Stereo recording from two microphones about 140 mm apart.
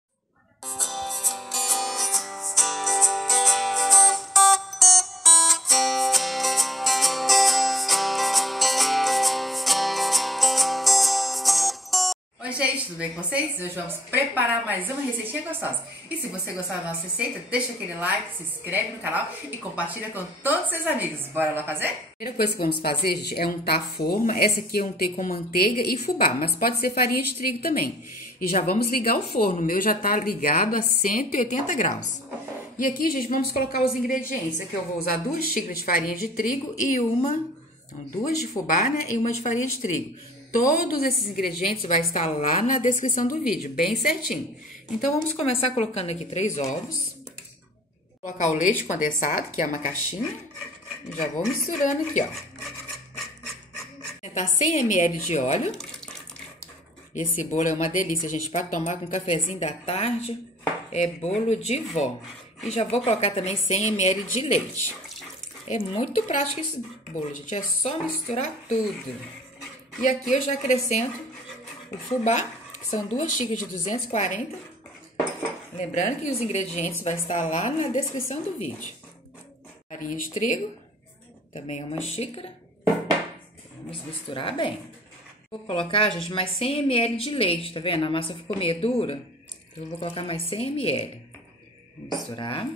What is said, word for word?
Oi gente, tudo bem com vocês? Hoje vamos preparar mais uma receitinha gostosa. E se você gostar da nossa receita, deixa aquele like, se inscreve no canal e compartilha com todos os seus amigos. Bora lá fazer? A primeira coisa que vamos fazer, gente, é untar a forma. Essa aqui é untar com manteiga e fubá, mas pode ser farinha de trigo também. E já vamos ligar o forno. O meu já tá ligado a cento e oitenta graus. E aqui, gente, vamos colocar os ingredientes. Aqui eu vou usar duas xícaras de farinha de trigo e uma... Então, duas de fubá, né? E uma de farinha de trigo. Todos esses ingredientes vai estar lá na descrição do vídeo, bem certinho. Então, vamos começar colocando aqui três ovos. Vou colocar o leite condensado, que é uma caixinha. E já vou misturando aqui, ó. Acrescentar cem mililitros de óleo. Esse bolo é uma delícia, gente, para tomar com um cafezinho da tarde. É bolo de vó. E já vou colocar também cem mililitros de leite. É muito prático esse bolo, gente. É só misturar tudo. E aqui eu já acrescento o fubá, que são duas xícaras de duzentos e quarenta. Lembrando que os ingredientes vão estar lá na descrição do vídeo. Farinha de trigo, também é uma xícara. Vamos misturar bem. Vou colocar, gente, mais cem mililitros de leite, tá vendo? A massa ficou meio dura, então eu vou colocar mais cem mililitros. Vou misturar.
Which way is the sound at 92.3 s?
35° left (ahead or behind).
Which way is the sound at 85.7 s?
40° left (ahead or behind).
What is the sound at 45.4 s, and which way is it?
A woman's voice, 45° left (ahead or behind).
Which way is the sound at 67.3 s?
65° left (ahead or behind).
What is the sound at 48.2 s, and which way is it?
Speech, 65° left (ahead or behind).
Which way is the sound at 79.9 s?
70° left (ahead or behind).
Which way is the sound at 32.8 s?
80° left.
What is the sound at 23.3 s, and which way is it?
A woman's voice, 90° left.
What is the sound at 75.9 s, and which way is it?
A woman's voice, 50° left (ahead or behind).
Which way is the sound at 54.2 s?
60° left (ahead or behind).